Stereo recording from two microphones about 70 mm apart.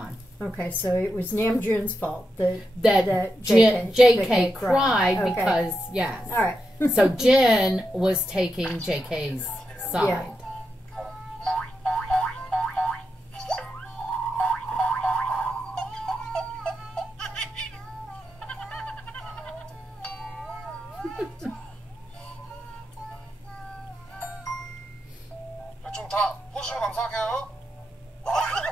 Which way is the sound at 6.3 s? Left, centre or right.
Left.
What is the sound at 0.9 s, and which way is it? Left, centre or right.
A woman's voice, left.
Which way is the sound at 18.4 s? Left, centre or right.
Centre.